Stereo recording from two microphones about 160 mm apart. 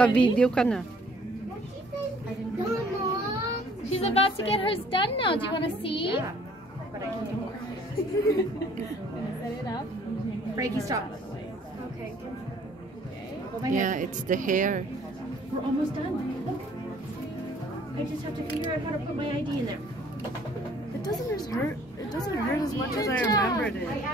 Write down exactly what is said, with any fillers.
Video ka na. She's about to get hers done now. Do you want to see? Yeah. But I can't. Set it up. Frankie, stop. Okay. Okay. Yeah, it's the hair. We're almost done. Look. I just have to figure out how to put my I D in there. It doesn't hurt. It doesn't hurt as much as I remembered it.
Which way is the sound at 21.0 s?
25° left (ahead or behind).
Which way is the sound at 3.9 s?
40° left (ahead or behind).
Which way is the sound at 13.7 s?
55° right (ahead or behind).